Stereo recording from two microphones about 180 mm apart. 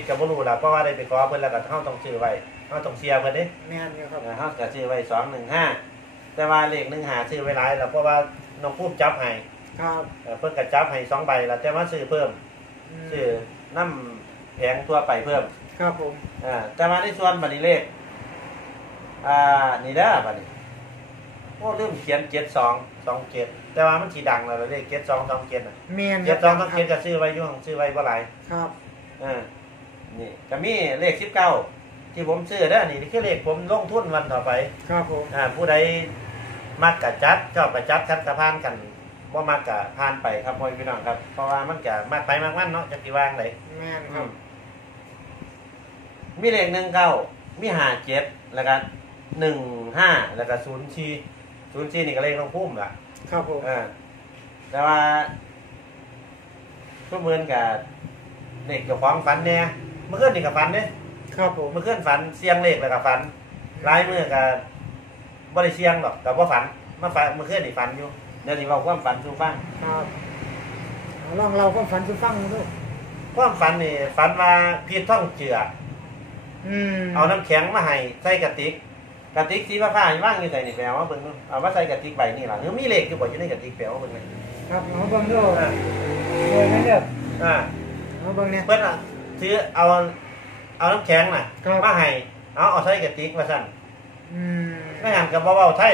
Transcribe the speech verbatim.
กับบ่รู้ล่ะเพราะว่าได้ไปขอเพิ่นแล้วก็เฮาต้องซื้อไว้เฮาต้องเสียเพิ่นเด้แม่นอยู่ครับเฮาก็ซื้อไว้สองหนึ่งห้าแต่ว่าเลขหนึ่งห้าซื้อไว้หลายแล้วเพราะว่าน้องภูมิจับให้ครับเพิ่นก็จับให้สองใบแล้วแต่ว่าซื้อเพิ่มซื้อน้ำแผงทั่วไปเพิ่มครับผมอ่าแต่ว่าในส่วนบัดนี้เลขอ่านี่เด้อบัดนี้โอ้ลืมเขียนเจ็ดสอง สองเจ็ดแต่ว่ามันสิดังแล้วเลขเจ็ดสอง สองเจ็ดน่ะแม่นเจ็ดสอง สองเจ็ดก็ซื้อไว้อยู่ซื้อไว้บ่หลายครับอ่านี่ก็มีเลขสิบเก้าที่ผมซื้อเด้อนี่คือเลขผมลงทุนวันต่อไปครับผมอ่าผู้ใดมักกะจัดชอบกะจัดคัดกะพานกันบ่มักกะพานไปครับพ่อพี่น้องครับเพราะว่ามันก็มักไปมักมันเนาะจักสิวางได้แม่นครับมีเลขหนึ่งเก้ามีห้าเจ็ดแล้วก็หนึ่งห้าแล้วก็ศูนย์สี่ ศูนย์สี่นี่ก็เลขน้องภูมิล่ะครับผมอ่าแต่ว่าก็เหมือนกับเลขเจ้าของฝันแน่เมื่อคืนนี่ก็ฝันเด้ครับผมเมื่อคืนฝันเสียงเลขแล้วก็ฝันหลายมื้อก็บ่ได้เสียงหรอกก็บ่ฝันมาฝันเมื่อคืนนี่ฝันอยู่เดี๋ยวนี้เว้าความฝันสู่ฟังครับลองเล่าความฝันสู่ฟังดูความฝันนี่ฝันว่าพี่ท่องเจืออืมเอาน้ำแข็งมาให้ใส่กระติกกระติกสีฟ้าๆว่างอยู่ใส่นี่แปลว่าเบิ่งเอามาใส่กระติกใบนี่ล่ะหรือมีเลขอยู่บ่อยู่ในกระติกแปลว่าเบิ่งครับเอาเบิ่งดูอ่าเบิ่งนั่นเด้ออ่าเอาเบิ่งเนี่ยเพิ่นอ่ะถือเอาเอาน้ำแข็งน่ะมาให้เอาเอาใส่กระติกว่าซั่นอืมไม่งั้นก็บ่เว้าไทย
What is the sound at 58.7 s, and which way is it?
A man's voice, 20° right (ahead or behind).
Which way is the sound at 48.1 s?
20° right (ahead or behind).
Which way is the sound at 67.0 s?
20° right (ahead or behind).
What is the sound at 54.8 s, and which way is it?
A man's voice, 15° right (ahead or behind).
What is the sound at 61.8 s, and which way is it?
A man's voice, 20° right (ahead or behind).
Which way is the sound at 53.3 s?
50° right (ahead or behind).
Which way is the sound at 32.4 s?
20° right (ahead or behind).